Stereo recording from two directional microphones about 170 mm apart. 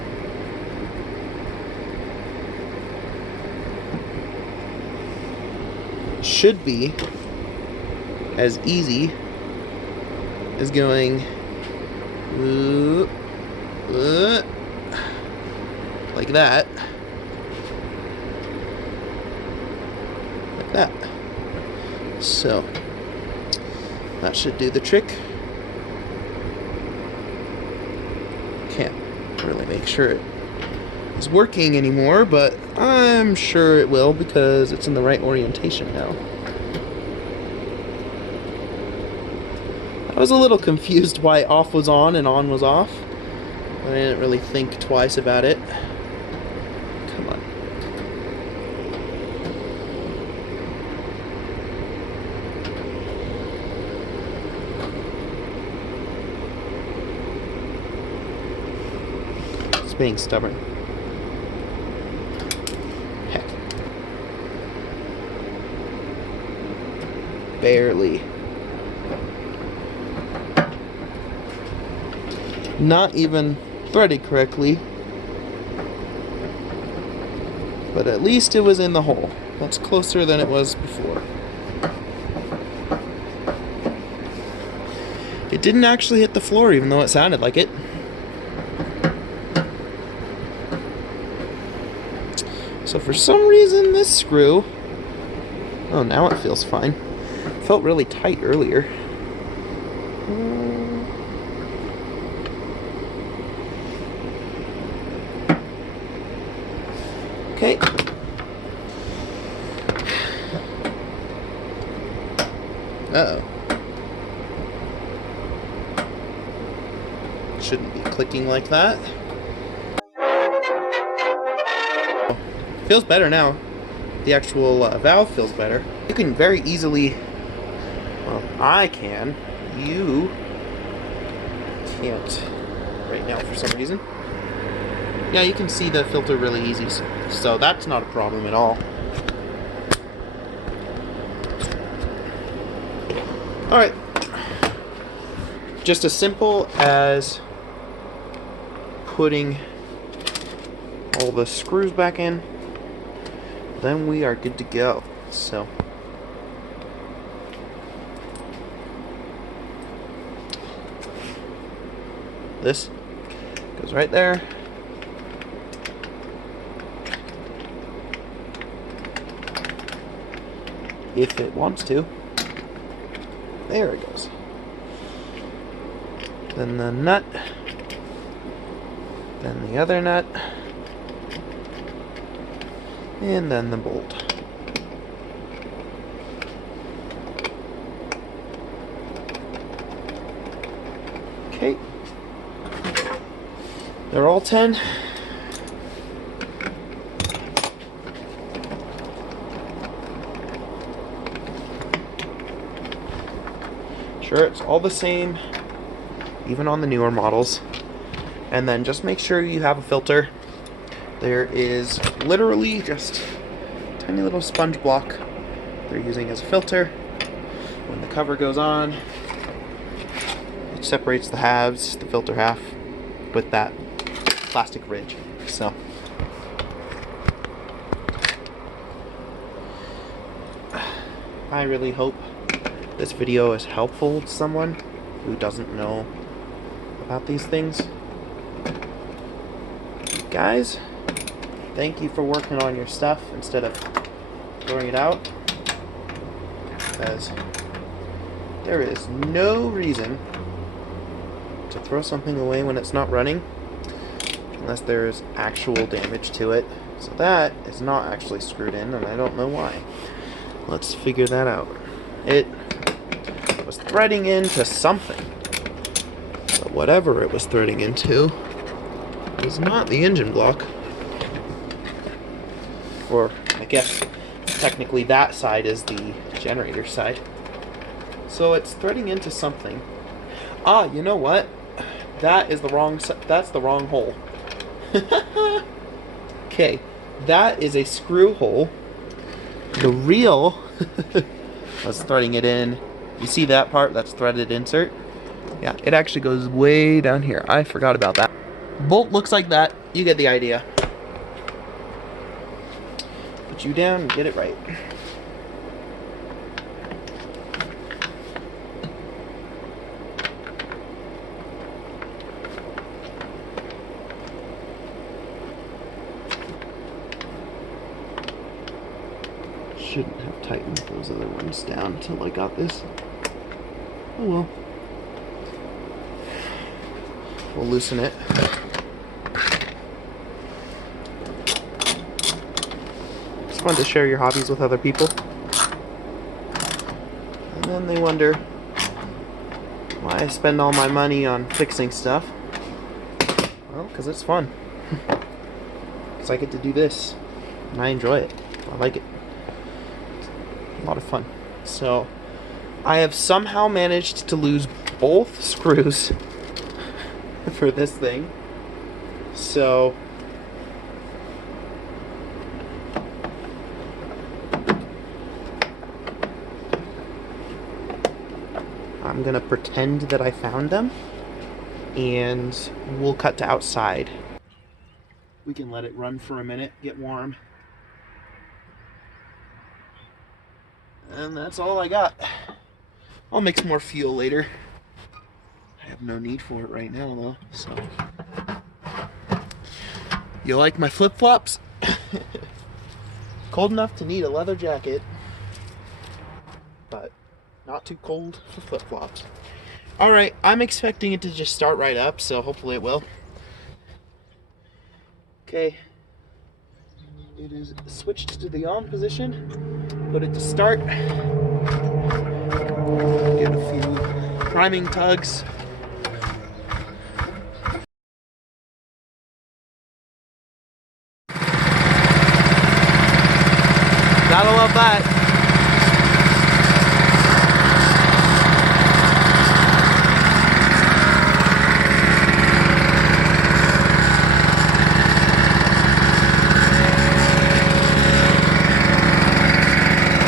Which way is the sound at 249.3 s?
20° right (ahead or behind).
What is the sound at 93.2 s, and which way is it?
Speech, 50° left (ahead or behind).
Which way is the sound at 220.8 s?
5° left (ahead or behind).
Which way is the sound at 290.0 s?
40° right (ahead or behind).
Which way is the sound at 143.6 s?
55° left (ahead or behind).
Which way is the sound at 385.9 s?
90° left.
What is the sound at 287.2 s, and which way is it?
Speech, 40° right (ahead or behind).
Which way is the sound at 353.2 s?
5° right (ahead or behind).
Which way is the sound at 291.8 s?
25° left (ahead or behind).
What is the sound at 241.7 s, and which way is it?
Speech, 20° right (ahead or behind).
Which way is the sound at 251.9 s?
20° right (ahead or behind).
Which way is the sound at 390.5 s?
85° left.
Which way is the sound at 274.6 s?
35° right (ahead or behind).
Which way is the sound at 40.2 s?
40° left (ahead or behind).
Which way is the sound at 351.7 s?
40° right (ahead or behind).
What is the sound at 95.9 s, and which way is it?
Speech, 30° left (ahead or behind).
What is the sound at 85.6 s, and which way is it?
Speech, 75° left (ahead or behind).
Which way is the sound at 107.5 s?
20° left (ahead or behind).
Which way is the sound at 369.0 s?
25° right (ahead or behind).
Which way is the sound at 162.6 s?
5° right (ahead or behind).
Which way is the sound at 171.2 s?
45° right (ahead or behind).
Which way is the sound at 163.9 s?
20° right (ahead or behind).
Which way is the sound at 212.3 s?
25° left (ahead or behind).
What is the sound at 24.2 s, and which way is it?
Speech, 50° left (ahead or behind).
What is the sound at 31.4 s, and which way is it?
Speech, 75° left (ahead or behind).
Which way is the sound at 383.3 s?
50° left (ahead or behind).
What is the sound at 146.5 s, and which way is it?
Speech, 25° left (ahead or behind).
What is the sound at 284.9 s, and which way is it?
Speech, 40° right (ahead or behind).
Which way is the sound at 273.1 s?
35° right (ahead or behind).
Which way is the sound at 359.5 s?
35° right (ahead or behind).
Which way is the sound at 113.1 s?
60° left (ahead or behind).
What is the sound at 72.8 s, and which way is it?
Speech, 45° left (ahead or behind).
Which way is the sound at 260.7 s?
30° left (ahead or behind).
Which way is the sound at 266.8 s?
35° left (ahead or behind).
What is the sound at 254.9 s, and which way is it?
Speech, 20° right (ahead or behind).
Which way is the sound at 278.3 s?
45° right (ahead or behind).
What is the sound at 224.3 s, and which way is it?
Coin, 15° left (ahead or behind).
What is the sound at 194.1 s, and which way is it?
Speech, 35° right (ahead or behind).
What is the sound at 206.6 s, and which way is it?
Speech, 5° right (ahead or behind).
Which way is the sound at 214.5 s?
10° left (ahead or behind).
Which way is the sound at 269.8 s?
70° left (ahead or behind).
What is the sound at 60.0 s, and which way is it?
Speech, 50° left (ahead or behind).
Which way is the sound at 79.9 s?
70° left (ahead or behind).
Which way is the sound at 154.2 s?
20° right (ahead or behind).